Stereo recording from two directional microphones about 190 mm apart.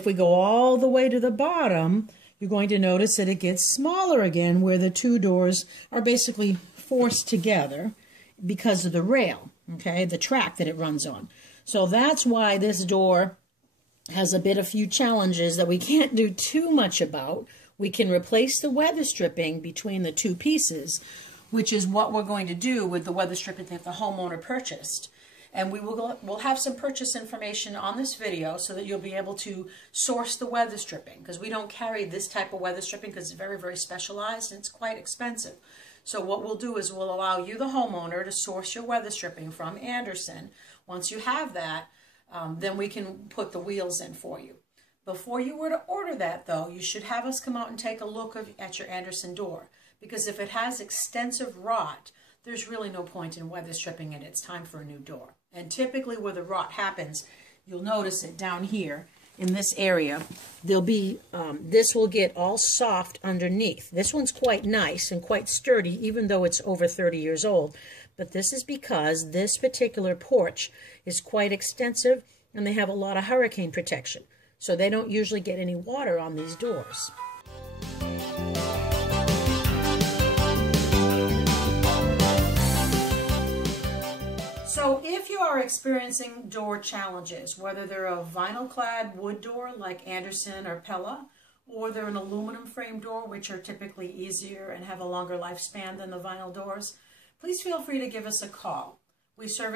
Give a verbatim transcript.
If we go all the way to the bottom, you're going to notice that it gets smaller again, where the two doors are basically forced together because of the rail, okay, the track that it runs on. So that's why this door has a bit of few challenges that we can't do too much about. We can replace the weather stripping between the two pieces, which is what we're going to do with the weather stripping that the homeowner purchased. And we will we'll have some purchase information on this video so that you'll be able to source the weather stripping, because we don't carry this type of weather stripping because it's very, very specialized and it's quite expensive. So what we'll do is we'll allow you, the homeowner, to source your weather stripping from Andersen. Once you have that, um, then we can put the wheels in for you. Before you were to order that, though, you should have us come out and take a look of, at your Andersen door, because if it has extensive rot, there's really no point in weather stripping it. It's time for a new door. And typically where the rot happens, you'll notice it down here in this area. There'll be, um, this will get all soft underneath. This one's quite nice and quite sturdy, even though it's over thirty years old. But this is because this particular porch is quite extensive and they have a lot of hurricane protection. So they don't usually get any water on these doors. So if you are experiencing door challenges, whether they're a vinyl-clad wood door like Andersen or Pella, or they're an aluminum frame door, which are typically easier and have a longer lifespan than the vinyl doors, please feel free to give us a call. We service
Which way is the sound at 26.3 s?
5° left (ahead or behind).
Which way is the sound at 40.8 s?
5° left (ahead or behind).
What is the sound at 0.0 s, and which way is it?
Speech, 5° left (ahead or behind).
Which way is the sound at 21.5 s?
25° left (ahead or behind).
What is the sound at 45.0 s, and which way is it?
A woman's voice, 5° left (ahead or behind).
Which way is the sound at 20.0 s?
40° left (ahead or behind).